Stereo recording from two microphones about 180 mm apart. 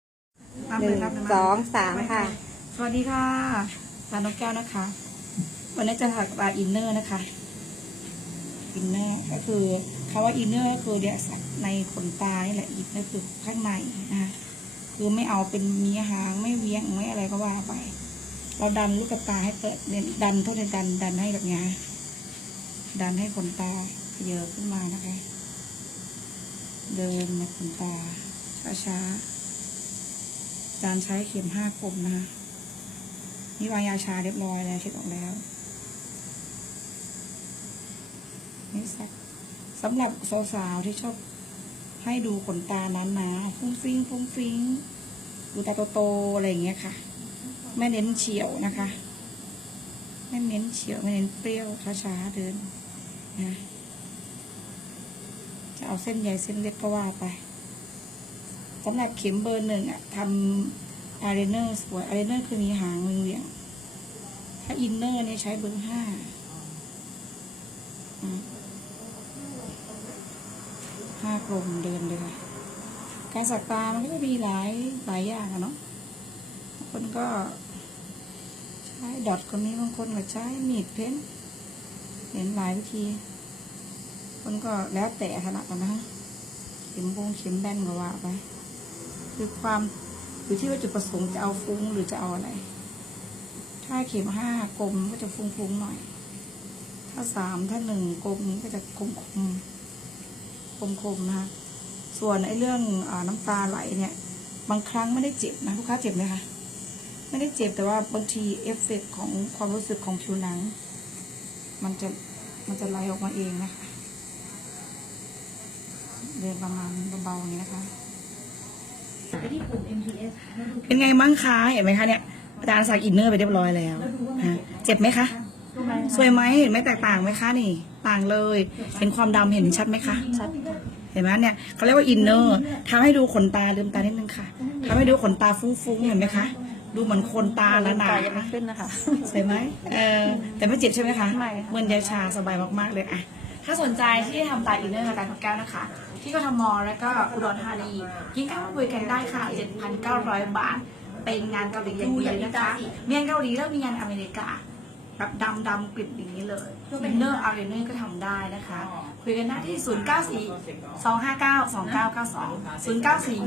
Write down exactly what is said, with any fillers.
หนึ่งสองสามค่ะสวัสดีค่ะร้านนกแก้วนะคะวันนี้จะถักลายอินเนอร์นะคะอินเนอร์ก็คือคำว่าอินเนอร์ก็คือเดี๋ยวในขนตานี่แหละอินเนอร์คือข้างในนะคะคือไม่เอาเป็นมีหางไม่เวียงไม่อะไรก็ว่าไปเราดันลูกตาให้เปิดเนี่ยดันเท่านี้ดันดันให้แบบนี้ดันให้ขนตาเยอะขึ้นมานะคะเดินในขนตาช้าๆอาจารย์ใช้เข็มห้าคมนะคะนี่วางยาชาเรียบร้อยแล้วเช็ดออกแล้วนี่สักสำหรับสาวๆที่ชอบให้ดูขนตานั้นนะฟุ้งฟิ้งฟุ้งฟิ้งดูตาโตๆอะไรอย่างเงี้ยค่ะไม่เน้นเฉียวนะคะไม่เน้นเฉียวไม่เน้นเปรี้ยวช้าๆเดินนะจะเอาเส้นใหญ่เส้นเล็กก็ว่าไปสำหรับเข็มเบอร์หนึ่งอะทำอายไลเนอร์สวยอายไลเนอร์คือมีหางเวียงถ้าอินเนอร์เนี่ยใช้เบอร์ห้าห้ากลมเดินเลยการสักตามันก็จะมีหลายหลายอย่างอะเนาะบางคนก็ใช้ดอทก็มีบางคนก็ใช้มีดเพ้นเห็นหลายวิธีคนก็แล้วแต่ถนัดกันนะเข็มวงเข็มแบนก็ว่าไปคือความอยู่ที่ว่าจุดประสงค์จะเอาฟุ้งหรือจะเอาอะไรถ้าเข็มห้ากลมก็จะฟุ้งๆหน่อยถ้าสามถ้าหนึ่งกลมก็จะคมคมคมคมนะคะส่วนไอ้เรื่องอน้ำตาไหลเนี่ยบางครั้งไม่ได้เจ็บนะลูกค้าเจ็บไหมคะไม่ได้เจ็บแต่ว่าบางทีเอฟเฟกต์ของความรู้สึกของผิวหนังมันจะมันจะไหลออกมาเองนะคะเดินประมาณเบาๆอย่างนี้นะคะเป็นไงบ้างคะเห็นไหมคะเนี่ยอาจารย์สักอินเนอร์ไปเรียบร้อยแล้วฮะเจ็บไหมคะสวยไหมเห็นไหมแตกต่างไหมคะนี่ต่างเลยเห็นความดำเห็นชัดไหมคะชัดเห็นไหมเนี่ยเขาเรียกว่าอินเนอร์ทำให้ดูขนตาลืมตานิดนึงค่ะทำให้ดูขนตาฟุ้งๆเห็นไหมคะดูเหมือนคนตาละหนาขึ้นนะคะสวยไหมเออแต่ไม่เจ็บใช่ไหมคะเหมือนยาชาสบายมากๆเลยอะถ้าสนใจที่จะทำตาอินเนอร์กับการทำแก้วนะคะที่กทมและก็อุดรธานียิ่งเข้ามาคุยกันได้ค่ะ เจ็ดพันเก้าร้อย บาทเป็นงานเกาหลีอย่างเดียวนะคะมีงานเกาหลีแล้วมีงานอเมริกาแบบดำดำกริบอย่างนี้เลยอินเนอร์อายไลเนอร์ก็ทำได้นะคะคุยกันได้ที่ศูนย์ เก้า สี่ สอง ห้า เก้า สอง เก้า เก้า สอง ศูนย์ เก้า สี่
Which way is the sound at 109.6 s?
Centre (ahead or behind).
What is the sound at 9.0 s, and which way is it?
Speech, 40° left (ahead or behind).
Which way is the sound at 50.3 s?
Centre (ahead or behind).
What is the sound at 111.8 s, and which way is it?
Speech, centre (ahead or behind).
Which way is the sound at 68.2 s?
Centre (ahead or behind).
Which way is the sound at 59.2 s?
Centre (ahead or behind).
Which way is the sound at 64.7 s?
Centre (ahead or behind).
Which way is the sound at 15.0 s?
Centre (ahead or behind).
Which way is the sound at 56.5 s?
Centre (ahead or behind).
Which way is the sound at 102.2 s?
Centre (ahead or behind).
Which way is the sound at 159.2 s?
Centre (ahead or behind).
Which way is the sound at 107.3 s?
Centre (ahead or behind).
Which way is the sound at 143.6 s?
Centre (ahead or behind).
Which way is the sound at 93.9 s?
Centre (ahead or behind).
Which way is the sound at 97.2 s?
Centre (ahead or behind).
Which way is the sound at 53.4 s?
Centre (ahead or behind).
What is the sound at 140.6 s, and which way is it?
A woman's voice, centre (ahead or behind).